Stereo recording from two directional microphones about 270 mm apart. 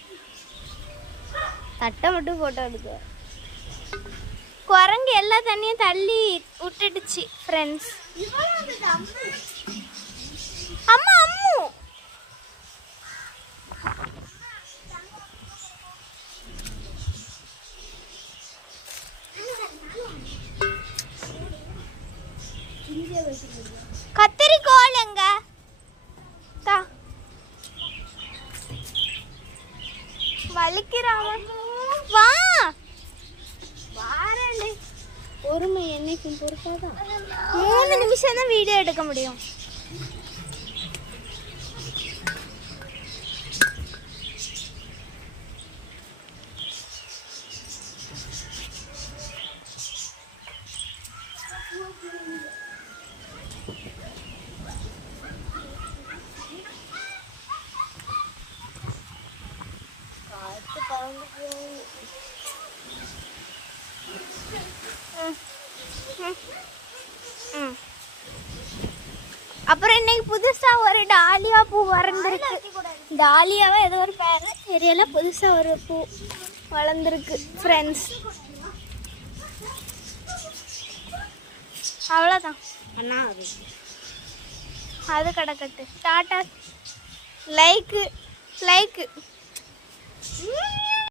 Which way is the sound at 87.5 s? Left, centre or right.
Centre.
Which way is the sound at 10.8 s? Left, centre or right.
Centre.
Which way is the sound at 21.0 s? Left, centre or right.
Left.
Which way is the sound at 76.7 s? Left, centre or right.
Centre.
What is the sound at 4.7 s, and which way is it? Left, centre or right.
Speech, centre.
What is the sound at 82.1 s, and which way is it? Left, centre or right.
Speech, centre.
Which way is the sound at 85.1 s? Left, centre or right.
Centre.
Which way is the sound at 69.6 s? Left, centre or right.
Centre.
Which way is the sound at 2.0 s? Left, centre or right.
Right.